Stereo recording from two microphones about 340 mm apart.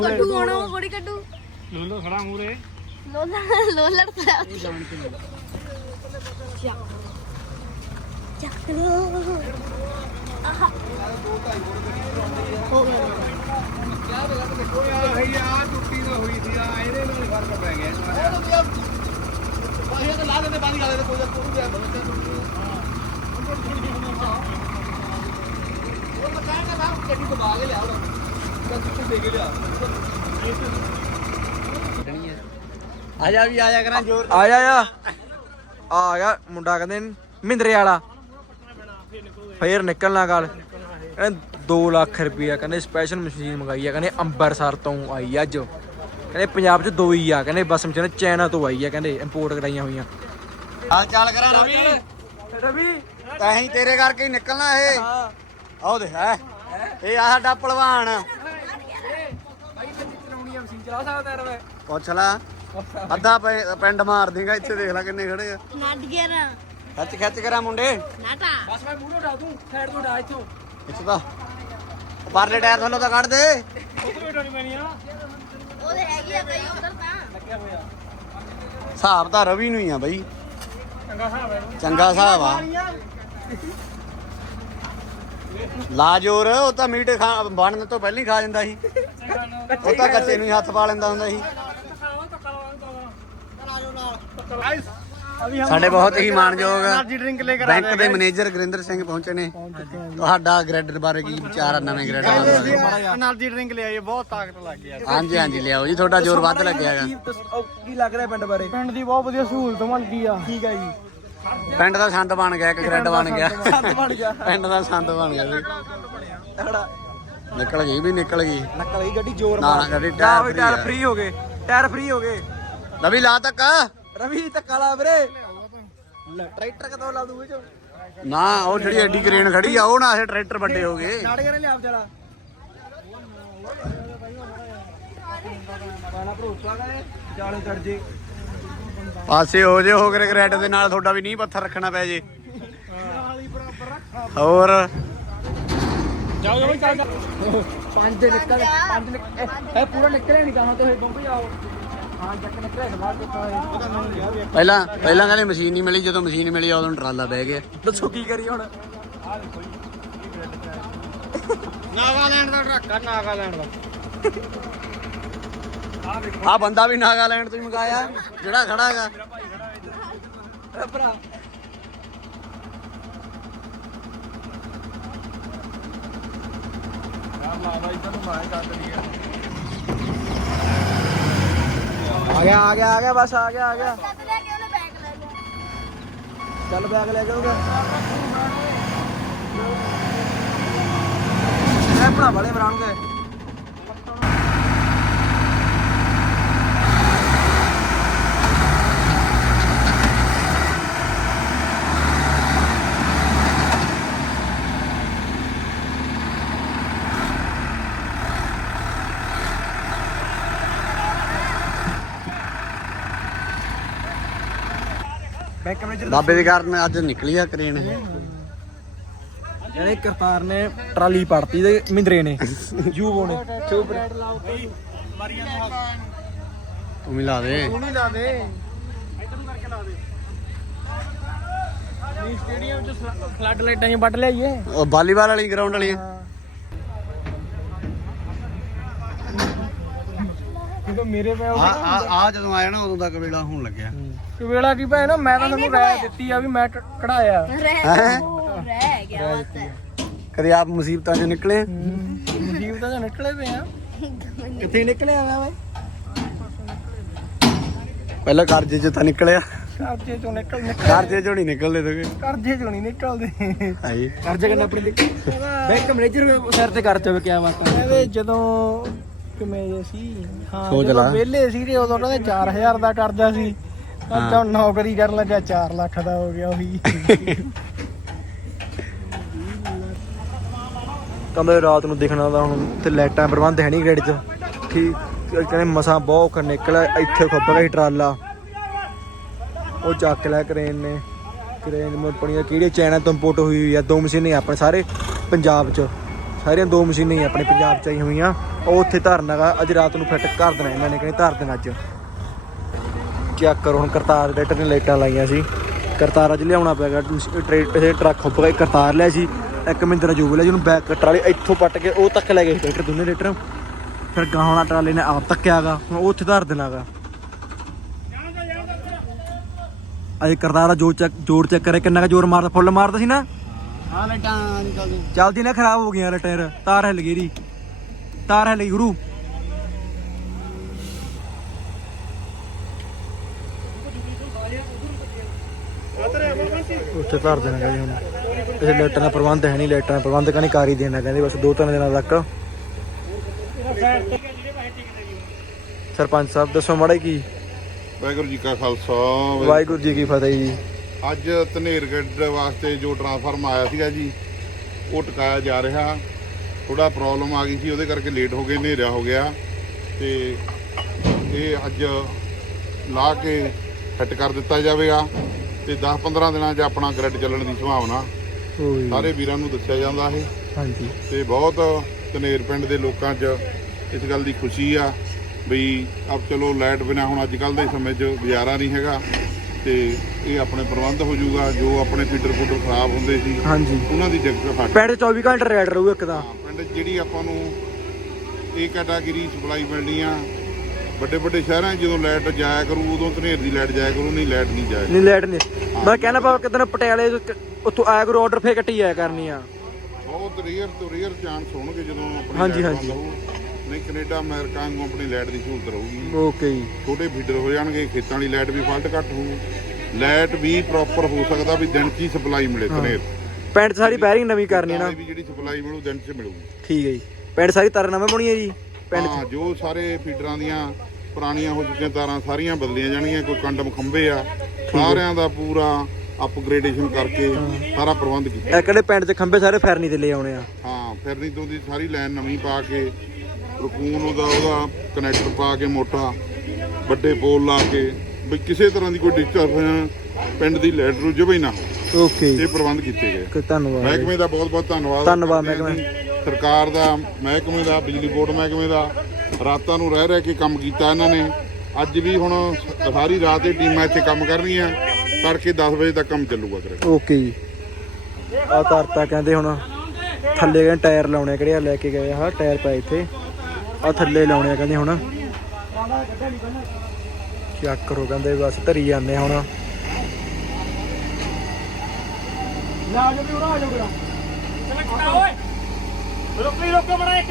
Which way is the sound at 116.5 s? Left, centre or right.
Centre.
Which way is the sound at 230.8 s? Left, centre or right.
Centre.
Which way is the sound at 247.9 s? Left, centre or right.
Centre.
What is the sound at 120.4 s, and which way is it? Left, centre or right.
Speech, centre.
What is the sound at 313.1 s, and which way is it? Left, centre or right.
Speech, centre.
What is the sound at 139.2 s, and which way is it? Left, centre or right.
Speech, centre.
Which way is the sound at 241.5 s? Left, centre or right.
Centre.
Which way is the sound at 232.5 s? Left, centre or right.
Left.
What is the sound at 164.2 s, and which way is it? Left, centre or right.
Speech, centre.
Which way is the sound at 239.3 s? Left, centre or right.
Centre.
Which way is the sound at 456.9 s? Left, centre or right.
Centre.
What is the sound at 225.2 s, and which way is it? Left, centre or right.
A man's voice, centre.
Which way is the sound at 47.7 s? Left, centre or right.
Centre.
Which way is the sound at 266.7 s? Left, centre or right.
Centre.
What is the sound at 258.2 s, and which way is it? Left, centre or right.
Speech, centre.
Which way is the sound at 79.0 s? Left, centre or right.
Centre.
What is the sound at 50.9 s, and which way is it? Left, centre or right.
Speech, centre.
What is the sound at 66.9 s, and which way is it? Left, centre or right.
Speech, centre.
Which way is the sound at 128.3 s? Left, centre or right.
Centre.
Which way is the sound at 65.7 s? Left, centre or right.
Centre.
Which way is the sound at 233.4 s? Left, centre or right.
Right.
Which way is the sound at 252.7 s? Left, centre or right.
Centre.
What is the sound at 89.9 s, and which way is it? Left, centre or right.
A man's voice, centre.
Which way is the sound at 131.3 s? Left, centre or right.
Right.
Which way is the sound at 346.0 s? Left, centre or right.
Centre.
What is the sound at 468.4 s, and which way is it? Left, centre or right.
Speech, centre.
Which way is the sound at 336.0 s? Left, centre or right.
Right.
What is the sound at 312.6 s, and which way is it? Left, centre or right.
Speech, right.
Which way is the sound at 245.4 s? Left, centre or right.
Left.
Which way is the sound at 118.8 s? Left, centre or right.
Centre.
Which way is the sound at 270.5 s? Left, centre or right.
Centre.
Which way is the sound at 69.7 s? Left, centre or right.
Centre.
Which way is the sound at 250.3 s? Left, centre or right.
Centre.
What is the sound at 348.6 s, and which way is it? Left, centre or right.
A man's voice, centre.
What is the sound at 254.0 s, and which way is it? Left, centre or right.
A woman's voice, centre.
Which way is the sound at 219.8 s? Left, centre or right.
Right.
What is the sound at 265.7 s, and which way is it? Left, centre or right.
A man's voice, right.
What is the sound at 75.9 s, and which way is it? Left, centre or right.
Speech, left.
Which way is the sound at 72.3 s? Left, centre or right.
Centre.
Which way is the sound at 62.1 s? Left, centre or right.
Centre.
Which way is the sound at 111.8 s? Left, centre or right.
Centre.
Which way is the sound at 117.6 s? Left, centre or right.
Centre.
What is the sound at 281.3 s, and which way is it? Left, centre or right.
Speech, centre.